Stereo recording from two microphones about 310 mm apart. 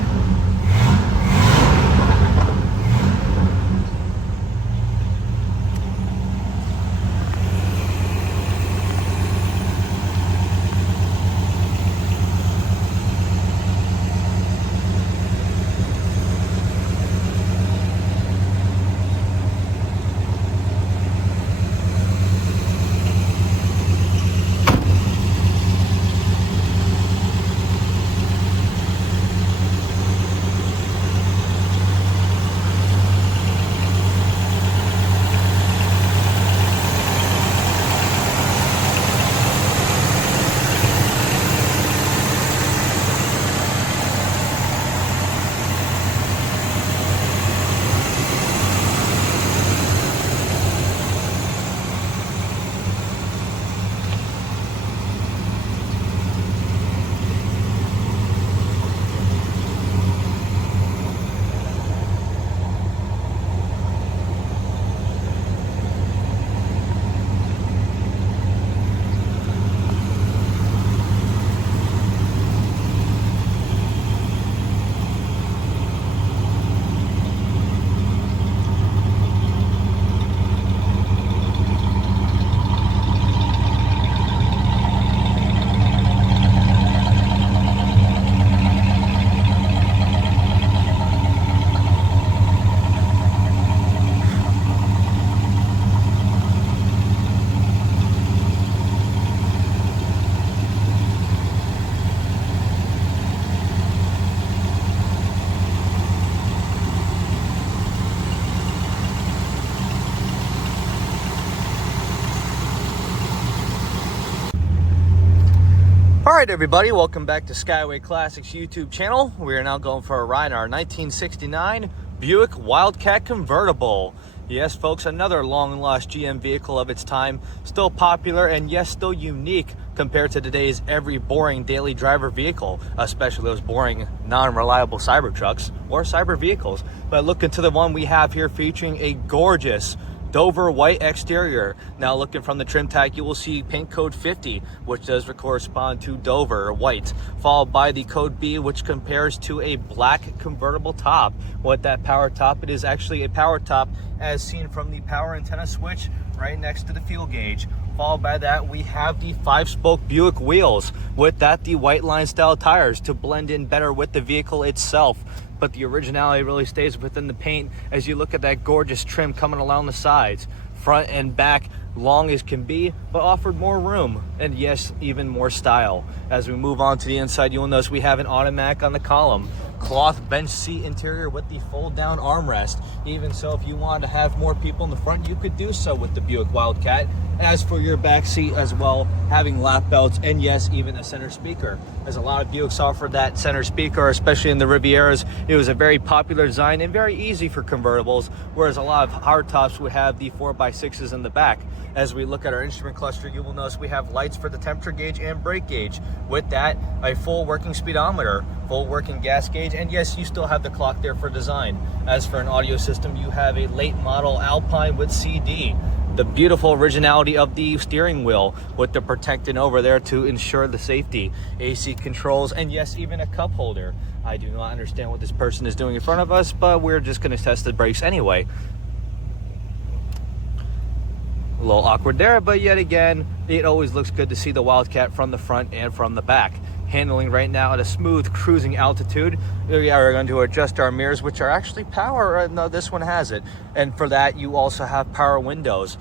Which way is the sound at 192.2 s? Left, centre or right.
Centre.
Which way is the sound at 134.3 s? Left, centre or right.
Centre.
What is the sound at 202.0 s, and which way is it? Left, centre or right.
Speech, centre.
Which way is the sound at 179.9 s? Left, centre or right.
Centre.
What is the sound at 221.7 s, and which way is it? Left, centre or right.
Speech, centre.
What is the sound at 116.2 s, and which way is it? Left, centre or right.
Speech, centre.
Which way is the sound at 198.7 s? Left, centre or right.
Right.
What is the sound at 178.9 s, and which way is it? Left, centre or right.
Speech, right.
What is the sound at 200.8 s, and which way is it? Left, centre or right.
Speech, right.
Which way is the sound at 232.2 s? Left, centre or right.
Right.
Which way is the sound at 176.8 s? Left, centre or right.
Centre.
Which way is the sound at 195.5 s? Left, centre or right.
Right.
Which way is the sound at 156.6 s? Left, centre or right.
Centre.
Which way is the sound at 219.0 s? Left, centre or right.
Centre.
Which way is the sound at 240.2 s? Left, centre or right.
Centre.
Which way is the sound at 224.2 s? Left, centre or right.
Centre.